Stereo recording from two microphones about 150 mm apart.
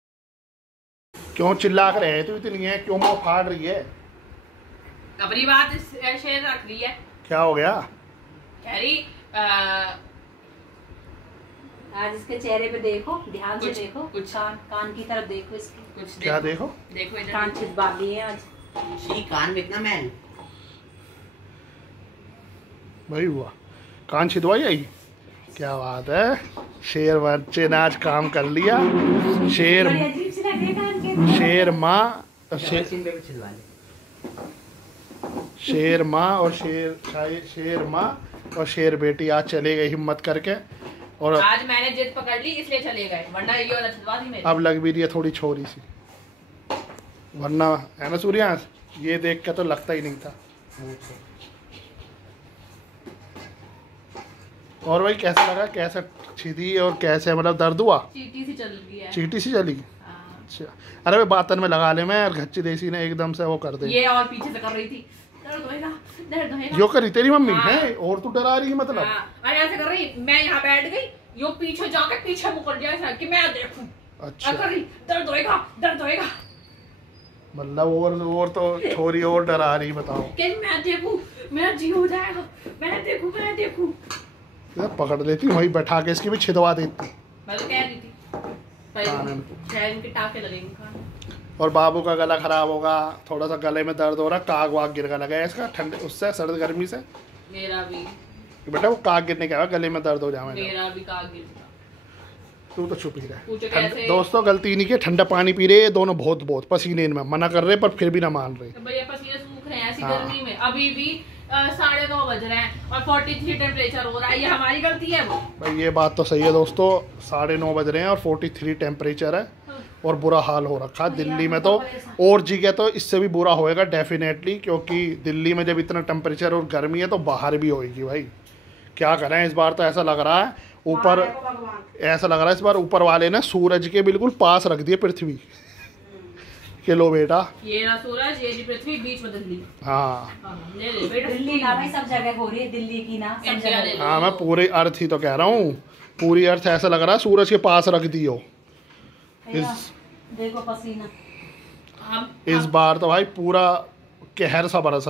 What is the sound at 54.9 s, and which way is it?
A man's voice, centre (ahead or behind).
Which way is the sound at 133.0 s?
Centre (ahead or behind).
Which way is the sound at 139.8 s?
Centre (ahead or behind).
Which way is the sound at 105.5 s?
20° left (ahead or behind).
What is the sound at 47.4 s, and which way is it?
A man's voice, 25° left (ahead or behind).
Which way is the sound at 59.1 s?
15° left (ahead or behind).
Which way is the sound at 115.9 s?
40° left (ahead or behind).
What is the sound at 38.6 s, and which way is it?
Speech, 10° left (ahead or behind).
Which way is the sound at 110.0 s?
Centre (ahead or behind).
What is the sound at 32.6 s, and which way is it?
A man's voice, 30° left (ahead or behind).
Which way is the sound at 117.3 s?
15° right (ahead or behind).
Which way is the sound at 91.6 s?
20° left (ahead or behind).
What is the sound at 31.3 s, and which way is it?
Speech, 10° left (ahead or behind).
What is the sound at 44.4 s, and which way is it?
A man's voice, 5° right (ahead or behind).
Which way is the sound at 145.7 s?
15° right (ahead or behind).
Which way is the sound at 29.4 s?
15° left (ahead or behind).